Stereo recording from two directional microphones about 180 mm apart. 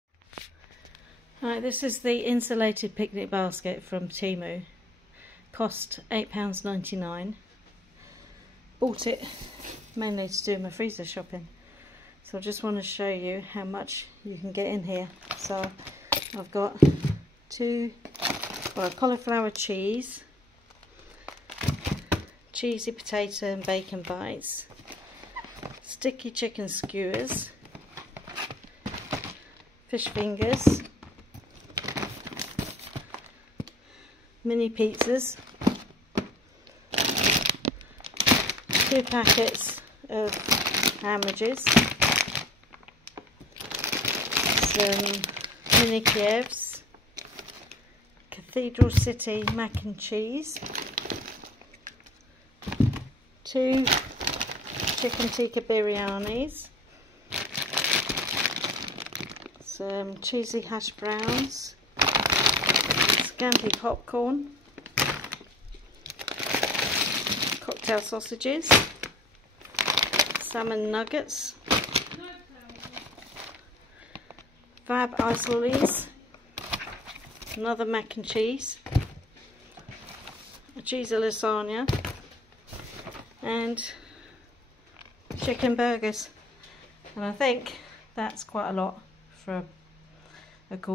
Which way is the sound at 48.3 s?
10° right (ahead or behind).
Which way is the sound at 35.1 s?
15° right (ahead or behind).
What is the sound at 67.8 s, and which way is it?
Speech, 5° right (ahead or behind).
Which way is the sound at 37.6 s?
30° right (ahead or behind).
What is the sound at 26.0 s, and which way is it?
Chopping, 5° right (ahead or behind).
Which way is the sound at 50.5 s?
45° right (ahead or behind).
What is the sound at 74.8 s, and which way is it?
Speech, 10° right (ahead or behind).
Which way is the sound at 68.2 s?
5° right (ahead or behind).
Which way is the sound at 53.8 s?
45° right (ahead or behind).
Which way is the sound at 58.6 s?
30° right (ahead or behind).